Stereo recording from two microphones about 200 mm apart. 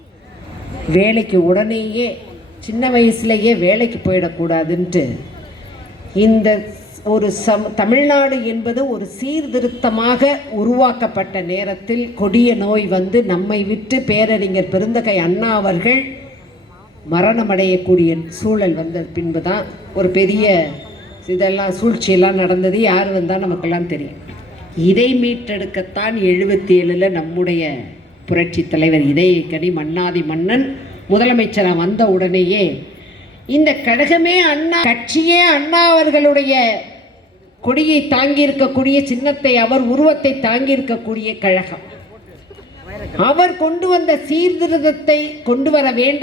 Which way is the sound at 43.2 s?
20° left (ahead or behind).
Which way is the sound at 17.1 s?
20° left (ahead or behind).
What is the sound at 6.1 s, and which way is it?
A woman's voice, 20° left (ahead or behind).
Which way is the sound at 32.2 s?
70° left (ahead or behind).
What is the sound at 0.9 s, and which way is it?
A woman's voice, 25° left (ahead or behind).